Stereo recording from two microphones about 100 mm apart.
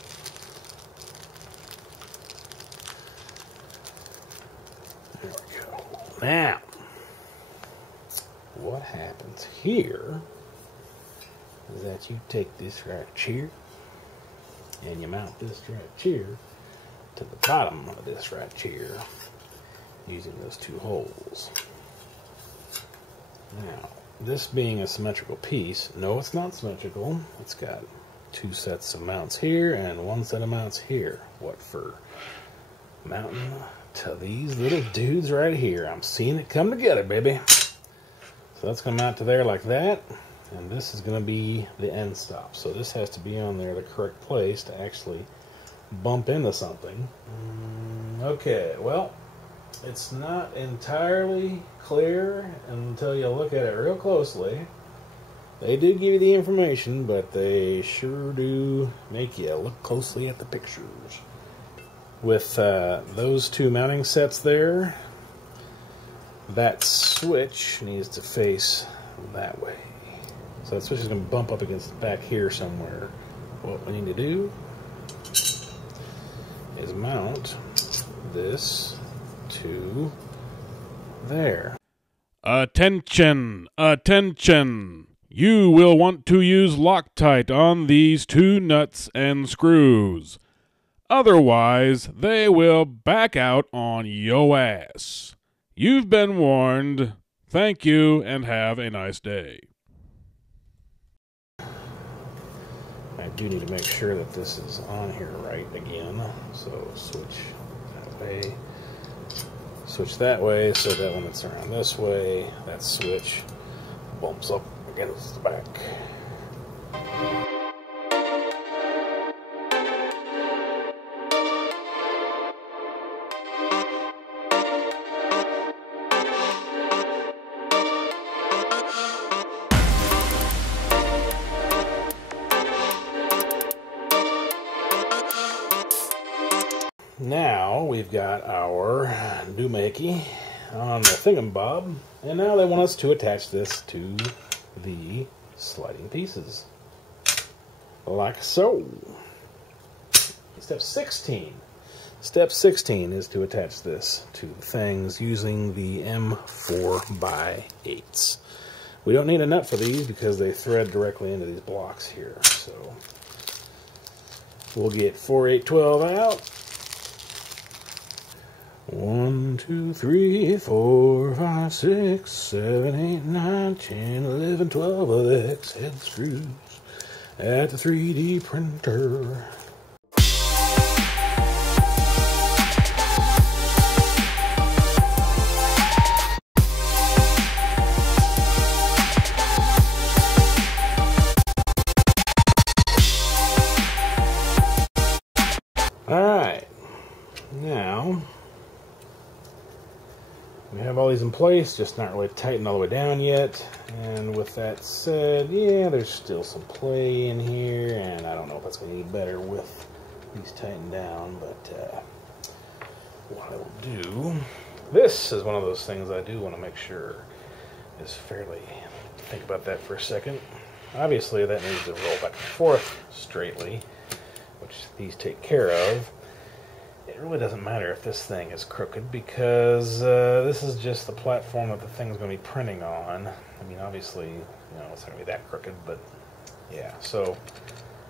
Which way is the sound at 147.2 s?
Centre (ahead or behind).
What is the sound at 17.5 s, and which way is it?
Speech, 35° left (ahead or behind).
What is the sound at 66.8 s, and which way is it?
Speech, 40° left (ahead or behind).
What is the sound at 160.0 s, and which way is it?
Speech, 45° left (ahead or behind).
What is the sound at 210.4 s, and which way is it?
Speech, 30° left (ahead or behind).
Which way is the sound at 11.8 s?
40° left (ahead or behind).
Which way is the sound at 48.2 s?
40° left (ahead or behind).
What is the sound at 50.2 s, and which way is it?
Speech, 35° left (ahead or behind).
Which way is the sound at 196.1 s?
30° left (ahead or behind).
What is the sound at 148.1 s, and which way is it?
Speech, 40° left (ahead or behind).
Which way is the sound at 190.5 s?
Centre (ahead or behind).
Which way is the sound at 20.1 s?
35° left (ahead or behind).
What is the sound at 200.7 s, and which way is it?
Speech, 30° left (ahead or behind).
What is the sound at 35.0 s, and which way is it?
Speech, 30° left (ahead or behind).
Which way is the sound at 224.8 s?
10° left (ahead or behind).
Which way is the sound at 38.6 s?
30° left (ahead or behind).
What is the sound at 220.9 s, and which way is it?
Wood, 10° left (ahead or behind).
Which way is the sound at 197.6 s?
25° left (ahead or behind).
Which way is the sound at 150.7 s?
40° left (ahead or behind).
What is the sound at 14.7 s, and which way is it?
Speech, 35° left (ahead or behind).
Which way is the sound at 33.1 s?
35° left (ahead or behind).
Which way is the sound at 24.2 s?
35° left (ahead or behind).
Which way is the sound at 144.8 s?
35° left (ahead or behind).